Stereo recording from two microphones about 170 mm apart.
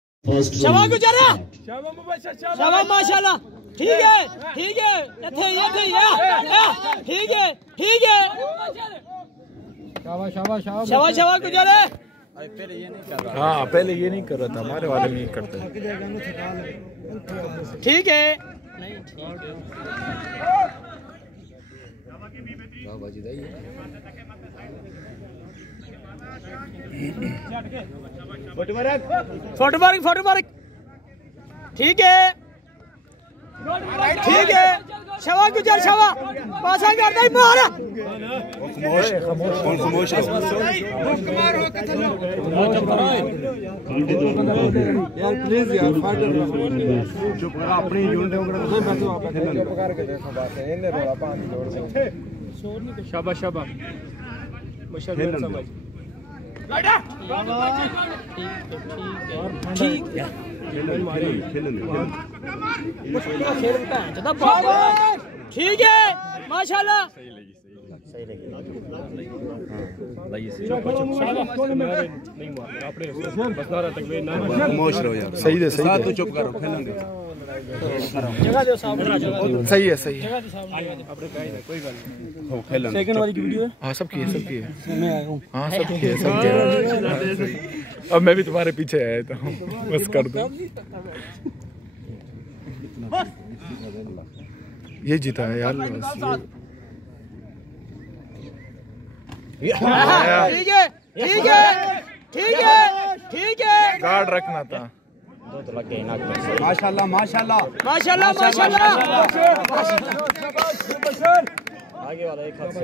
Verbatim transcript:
शाबाश गुजारा, शाबाश माशाल्लाह, ठीक है ठीक है, इथे ये ठीक है ठीक है, शाबाश शाबाश शाबाश शाबाश गुजारा। पहले ये नहीं कर रहा, हाँ पहले ये नहीं कर रहा था, हमारे वाले नहीं करते। ठीक है नहीं ठीक है, फोटो मार्क फोटो मार्क, ठीक है ठीक है, शवा गुजर शवा पासा कर दे मार, खामोश खामोश खामोश कुमार हो के चलो यार प्लीज यार, फाइटर चुप रहा, अपनी यूनिट वगैरह मैं बैठो, आप चुप करके देखो बात है, इन्हें रोला पानी जोड़ से शाबाश शाबाश माशाल्लाह समझ ठीक है, ठीक है माशाल्लाह, सही लगी सही है सही है, तो चुप करो खेलेंगे, जगह दो साहब, सही है सही है, कोई गल नहीं, खेलेंगे। सेकंड वाली की वीडियो है, हां सब की है सब की है, मैं आया हूं, हां सब की है सब की है, अब मैं भी तुम्हारे पीछे आया था, बस कर दो। ये जीता है यार, ठीक है ठीक है ठीक है ठीक है, गार्ड रखना था, माशाल्लाह माशाल्लाह माशाल्लाह माशाल्लाह, आगे वाला एक हाथ से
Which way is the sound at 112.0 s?
30° right (ahead or behind).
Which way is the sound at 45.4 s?
30° right (ahead or behind).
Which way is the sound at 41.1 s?
75° left (ahead or behind).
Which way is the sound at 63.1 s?
25° left (ahead or behind).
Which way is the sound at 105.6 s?
25° right (ahead or behind).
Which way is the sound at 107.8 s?
25° left (ahead or behind).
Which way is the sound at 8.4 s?
30° right (ahead or behind).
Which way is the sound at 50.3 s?
45° right (ahead or behind).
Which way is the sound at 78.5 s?
25° left (ahead or behind).